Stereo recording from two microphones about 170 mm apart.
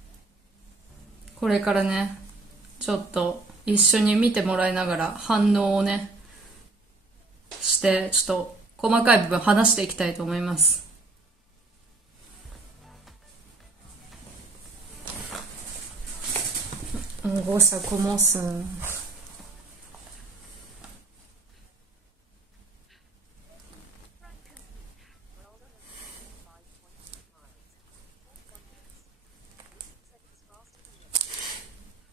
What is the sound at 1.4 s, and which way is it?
Speech, 5° right (ahead or behind).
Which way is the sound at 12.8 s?
Centre (ahead or behind).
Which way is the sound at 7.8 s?
5° right (ahead or behind).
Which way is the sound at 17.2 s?
15° right (ahead or behind).